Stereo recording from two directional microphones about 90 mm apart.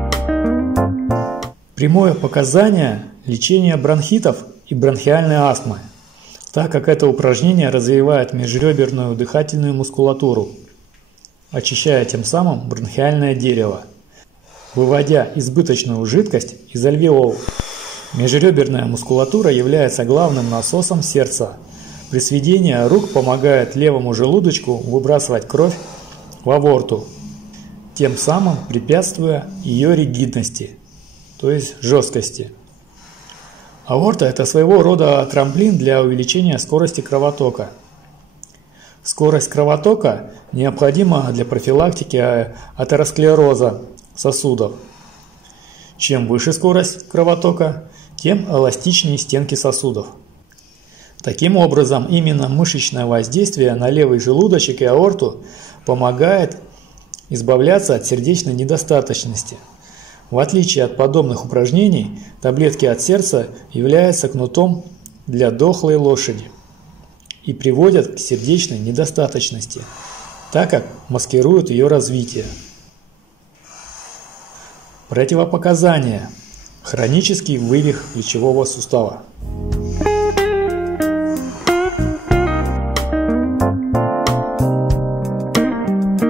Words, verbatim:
Прямое показание – лечение бронхитов и бронхиальной астмы, так как это упражнение развивает межреберную дыхательную мускулатуру, очищая тем самым бронхиальное дерево, выводя избыточную жидкость из альвеол. Межреберная мускулатура является главным насосом сердца. При сведении рук помогает левому желудочку выбрасывать кровь в аорту, тем самым препятствуя ее ригидности, то есть жесткости. Аорта – это своего рода трамплин для увеличения скорости кровотока. Скорость кровотока необходима для профилактики атеросклероза сосудов. Чем выше скорость кровотока, тем эластичнее стенки сосудов. Таким образом, именно мышечное воздействие на левый желудочек и аорту помогает избавляться от сердечной недостаточности. В отличие от подобных упражнений, таблетки от сердца являются кнутом для дохлой лошади и приводят к сердечной недостаточности, так как маскируют ее развитие. Противопоказания. Хронический вывих плечевого сустава.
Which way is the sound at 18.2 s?
30° right (ahead or behind).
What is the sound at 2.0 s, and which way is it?
Speech, 35° right (ahead or behind).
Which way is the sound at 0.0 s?
Centre (ahead or behind).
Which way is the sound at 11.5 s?
30° right (ahead or behind).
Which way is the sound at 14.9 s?
35° right (ahead or behind).